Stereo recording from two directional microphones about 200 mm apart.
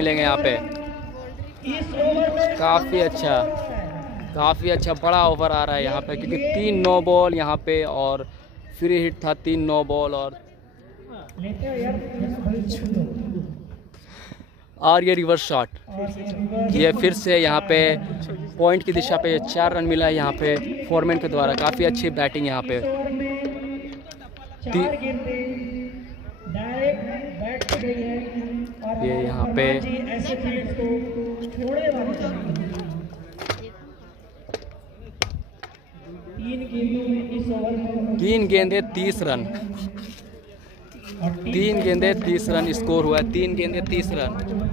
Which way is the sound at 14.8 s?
15° left (ahead or behind).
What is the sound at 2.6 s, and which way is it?
A man's voice, 10° left (ahead or behind).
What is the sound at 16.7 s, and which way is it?
A man's voice, 5° left (ahead or behind).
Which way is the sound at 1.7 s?
40° right (ahead or behind).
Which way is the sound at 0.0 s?
5° left (ahead or behind).